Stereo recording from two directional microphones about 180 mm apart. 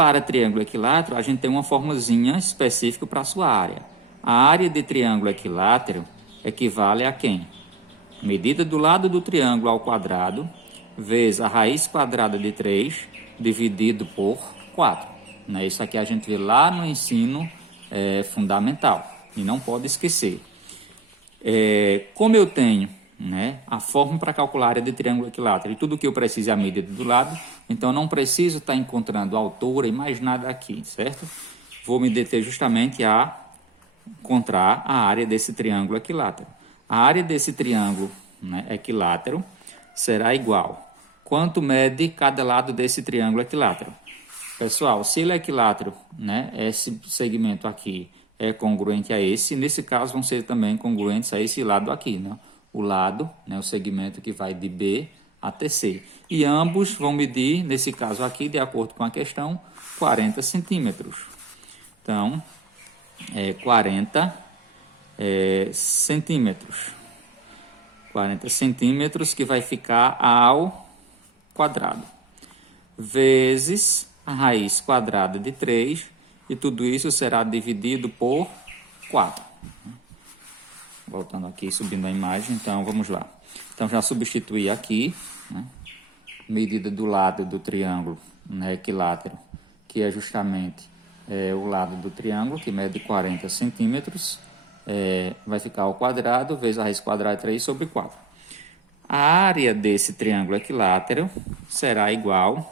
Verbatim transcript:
Para triângulo equilátero, a gente tem uma formulazinha específica para a sua área. A área de triângulo equilátero equivale a quem? Medida do lado do triângulo ao quadrado, vezes a raiz quadrada de três, dividido por quatro. Né? Isso aqui a gente vê lá no ensino é, fundamental, e não pode esquecer. É, como eu tenho né, a fórmula para calcular a área de triângulo equilátero, e tudo que eu preciso é a medida do lado, então eu não preciso estar encontrando a altura e mais nada aqui, certo? Vou me deter justamente a encontrar a área desse triângulo equilátero. A área desse triângulo né, equilátero será igual. Quanto mede cada lado desse triângulo equilátero? Pessoal, se ele é equilátero, né, esse segmento aqui é congruente a esse, nesse caso vão ser também congruentes a esse lado aqui, né? O lado, né, o segmento que vai de B até C. E ambos vão medir, nesse caso aqui, de acordo com a questão, quarenta centímetros. Então, é quarenta é, centímetros. quarenta centímetros que vai ficar ao quadrado. Vezes a raiz quadrada de três. E tudo isso será dividido por quatro. Voltando aqui, subindo a imagem. Então, vamos lá. Então, já substituí aqui, né? Medida do lado do triângulo né, equilátero, que é justamente é, o lado do triângulo, que mede quarenta centímetros. É, vai ficar ao quadrado, vezes a raiz quadrada de três sobre quatro. A área desse triângulo equilátero será igual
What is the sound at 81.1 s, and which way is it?
Speech, 35° right (ahead or behind).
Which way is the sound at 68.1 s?
35° right (ahead or behind).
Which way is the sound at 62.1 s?
40° right (ahead or behind).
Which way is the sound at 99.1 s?
40° right (ahead or behind).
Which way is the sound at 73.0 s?
35° right (ahead or behind).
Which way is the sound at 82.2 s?
35° right (ahead or behind).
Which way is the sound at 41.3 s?
35° right (ahead or behind).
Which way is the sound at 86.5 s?
25° right (ahead or behind).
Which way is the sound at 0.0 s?
35° right (ahead or behind).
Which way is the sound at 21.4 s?
35° right (ahead or behind).